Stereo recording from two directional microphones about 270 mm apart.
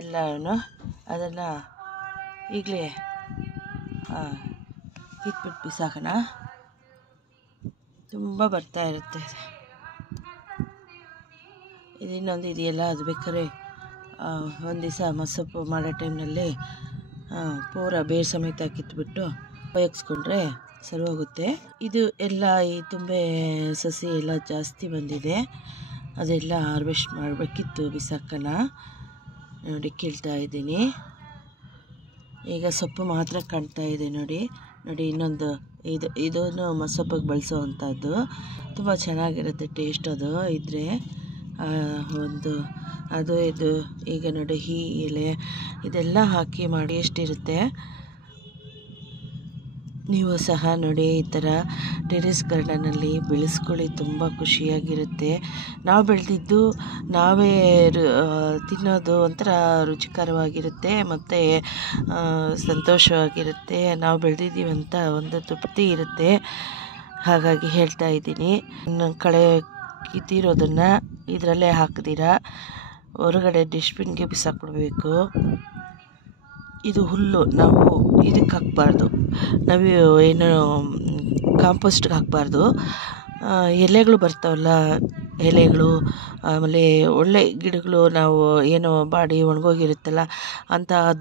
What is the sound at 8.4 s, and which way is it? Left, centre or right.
Speech, right.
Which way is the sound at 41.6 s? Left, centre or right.
Right.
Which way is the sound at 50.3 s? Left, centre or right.
Right.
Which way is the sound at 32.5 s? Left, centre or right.
Right.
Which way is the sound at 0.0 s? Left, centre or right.
Centre.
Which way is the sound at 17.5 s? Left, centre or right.
Right.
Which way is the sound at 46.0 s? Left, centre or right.
Right.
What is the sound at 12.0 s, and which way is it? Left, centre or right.
A man's voice, centre.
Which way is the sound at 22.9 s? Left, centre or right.
Right.